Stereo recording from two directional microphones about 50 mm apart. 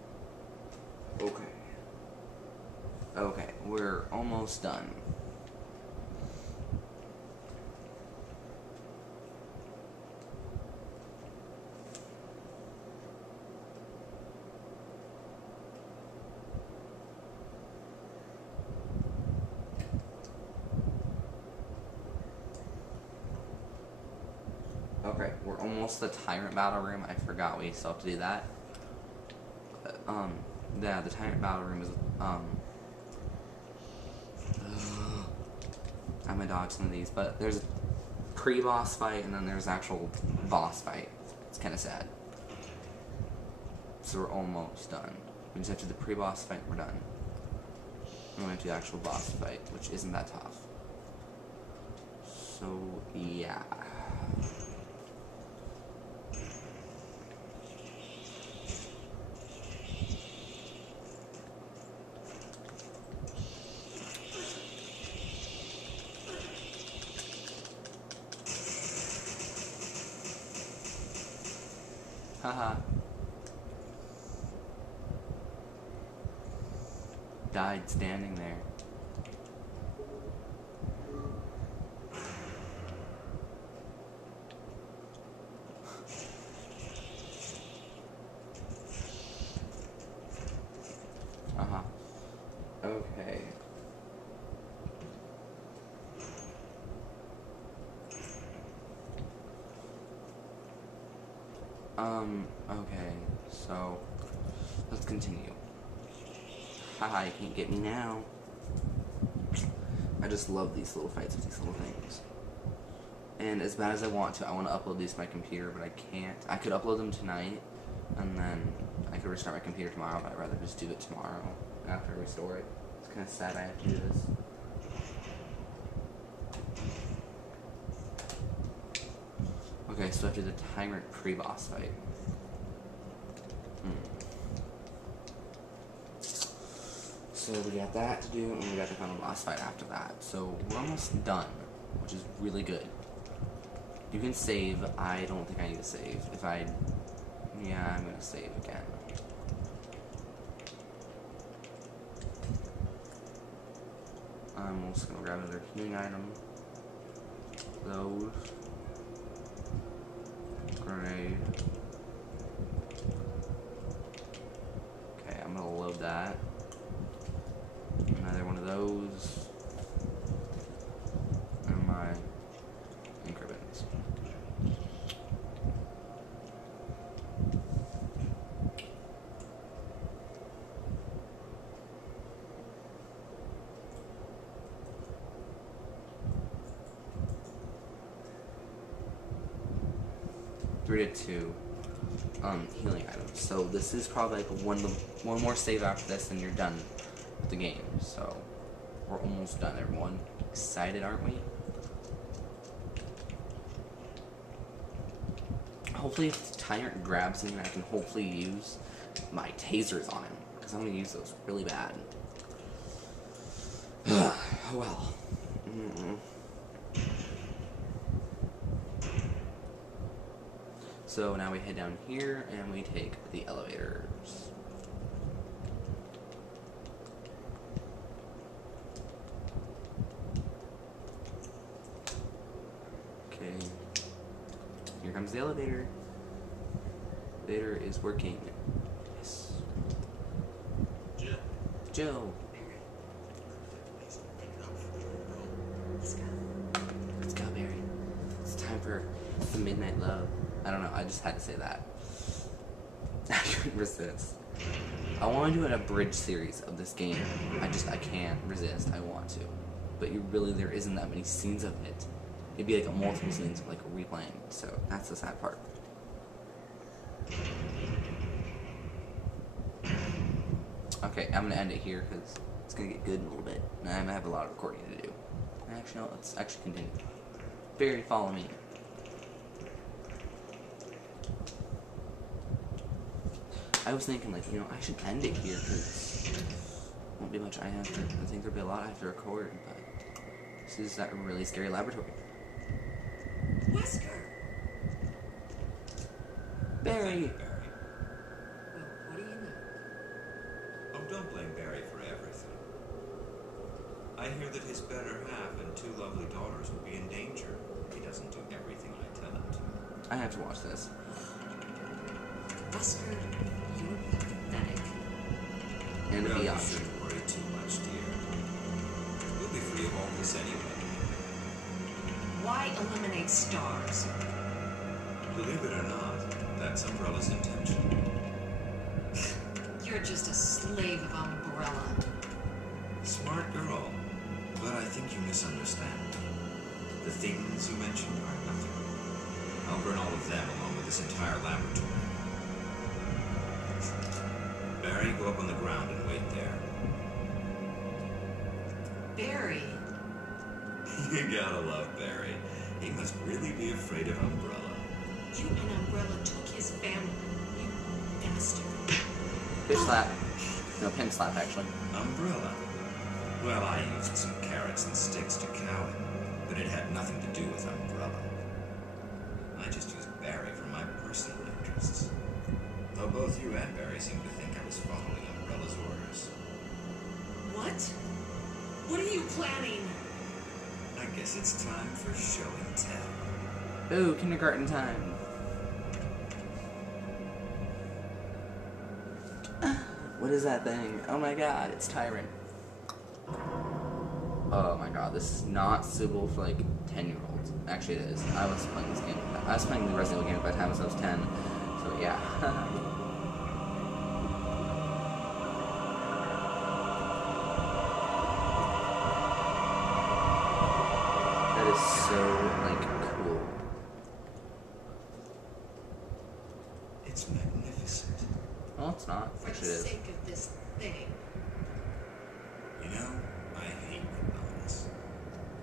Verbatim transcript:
Okay. Okay, we're almost done. Okay, we're almost the Tyrant Battle Room. I forgot we still have to do that. Um, yeah, the Tyrant Battle Room is, um... I'm gonna dodge some of these, but there's a pre-boss fight, and then there's actual boss fight. It's kind of sad. So we're almost done. We just have to do the pre-boss fight, we're done. And we have to do the actual boss fight, which isn't that tough. So, yeah. Haha. Died standing there. Uh-huh. Okay. Um, okay, so, let's continue. Haha, you can't get me now. I just love these little fights with these little things. And as bad as I want to, I want to upload these to my computer, but I can't. I could upload them tonight, and then I could restart my computer tomorrow, but I'd rather just do it tomorrow after I restore it. It's kind of sad I have to do this. Okay, so I have to do the Tyrant pre-boss fight. Hmm. So we got that to do, and we got the final boss fight after that. So we're almost done, which is really good. You can save. I don't think I need to save. If I... Yeah, I'm going to save again. I'm also going to grab another healing item. Those. Grenade. Okay, I'm gonna load that. Another one of those. And my ink ribbons. Three to two um, healing items. So this is probably like one one more save after this, and you're done with the game. So we're almost done, everyone. Excited, aren't we? Hopefully, if the Tyrant grabs me, I can hopefully use my tasers on him, because I'm gonna use those really bad. Well. Mm-mm. So now we head down here and we take the elevators. Okay, here comes the elevator. The elevator is working. Yes. Jill. Jill. Let's go. Let's go, Barry. It's time for some midnight love. I don't know, I just had to say that. I couldn't resist. I want to do an abridged series of this game. I just, I can't resist. I want to. But you really, there isn't that many scenes of it. It'd be like a multiple scenes of like replaying. So that's the sad part. Okay, I'm gonna end it here because it's gonna get good in a little bit. And I'm gonna have a lot of recording to do. Actually, no, let's actually continue. Barry, follow me. I was thinking, like, you know, I should end it here because won't be much I have to. I think there'll be a lot I have to record, but this is that really scary laboratory. Wesker! Barry! Barry. Well, what do you know? Oh, don't blame Barry for everything. I hear that his better half and two lovely daughters will be in danger if he doesn't do everything I tell him to. I have to watch this. Wesker, you're pathetic. And well, beyond. You shouldn't worry too much, dear. We'll be free of all this anyway. Why eliminate stars? Believe it or not, that's Umbrella's intention. You're just a slave of Umbrella. Smart girl, but I think you misunderstand. The things you mentioned are nothing. I'll burn all of them along with this entire laboratory. Barry, go up on the ground and wait there. Barry? You gotta love Barry. He must really be afraid of Umbrella. You and Umbrella took his family, you bastard. Bitch slap. No, pin slap, actually. Umbrella? Well, I used some carrots and sticks to cow him, but it had nothing to do with Umbrella. I just used Barry for my personal interests. Though both you and Barry seem to think I was following Umbrella's orders. What? What are you planning? I guess it's time for show and tell. Ooh, kindergarten time. What is that thing? Oh my god, it's Tyrant. Oh my god, this is not suitable for like ten year olds. Actually it is. I was playing this game. I was playing the Resident Evil game by the time I was ten. So yeah. That is so like cool. It's magnificent. Well, it's not. For the sake of this thing. You know, I hate McDonald's.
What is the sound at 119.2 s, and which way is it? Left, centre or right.
Speech, centre.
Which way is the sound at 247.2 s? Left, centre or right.
Centre.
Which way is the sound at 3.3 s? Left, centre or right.
Centre.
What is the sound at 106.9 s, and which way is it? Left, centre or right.
Speech, centre.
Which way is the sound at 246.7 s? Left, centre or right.
Right.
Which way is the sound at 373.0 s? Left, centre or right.
Centre.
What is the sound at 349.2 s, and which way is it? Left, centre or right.
Speech, centre.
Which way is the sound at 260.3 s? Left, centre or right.
Centre.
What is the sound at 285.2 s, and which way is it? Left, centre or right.
Speech, centre.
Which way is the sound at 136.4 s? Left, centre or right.
Centre.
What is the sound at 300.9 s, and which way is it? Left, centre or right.
Music, centre.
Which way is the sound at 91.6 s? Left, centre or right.
Centre.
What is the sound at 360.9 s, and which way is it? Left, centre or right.
Speech, centre.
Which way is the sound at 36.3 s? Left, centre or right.
Centre.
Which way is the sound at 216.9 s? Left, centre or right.
Centre.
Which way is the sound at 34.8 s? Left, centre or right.
Centre.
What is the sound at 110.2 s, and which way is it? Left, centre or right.
Speech, centre.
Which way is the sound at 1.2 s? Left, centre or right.
Right.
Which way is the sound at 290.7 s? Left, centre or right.
Centre.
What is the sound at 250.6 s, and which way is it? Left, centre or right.
Speech, centre.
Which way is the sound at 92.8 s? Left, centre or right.
Right.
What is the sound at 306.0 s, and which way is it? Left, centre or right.
Vehicle, centre.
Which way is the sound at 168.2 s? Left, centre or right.
Centre.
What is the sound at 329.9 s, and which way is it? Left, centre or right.
A woman's voice, centre.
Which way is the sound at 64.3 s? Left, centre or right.
Centre.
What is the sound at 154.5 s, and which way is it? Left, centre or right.
Speech, centre.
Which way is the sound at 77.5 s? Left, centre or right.
Centre.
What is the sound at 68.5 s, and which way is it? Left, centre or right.
Vehicle, centre.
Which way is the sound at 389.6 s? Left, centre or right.
Centre.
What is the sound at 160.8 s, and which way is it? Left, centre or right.
Speech, centre.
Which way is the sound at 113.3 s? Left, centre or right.
Centre.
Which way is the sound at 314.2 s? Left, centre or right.
Centre.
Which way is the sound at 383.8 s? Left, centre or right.
Centre.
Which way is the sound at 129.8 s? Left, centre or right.
Centre.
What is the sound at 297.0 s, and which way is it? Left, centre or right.
Speech, centre.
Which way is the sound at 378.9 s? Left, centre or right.
Centre.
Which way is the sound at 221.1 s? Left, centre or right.
Centre.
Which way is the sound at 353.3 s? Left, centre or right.
Centre.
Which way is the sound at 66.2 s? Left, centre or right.
Centre.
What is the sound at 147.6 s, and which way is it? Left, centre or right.
Speech, centre.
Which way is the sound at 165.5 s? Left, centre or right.
Centre.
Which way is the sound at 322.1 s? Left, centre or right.
Centre.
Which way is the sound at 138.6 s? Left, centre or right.
Centre.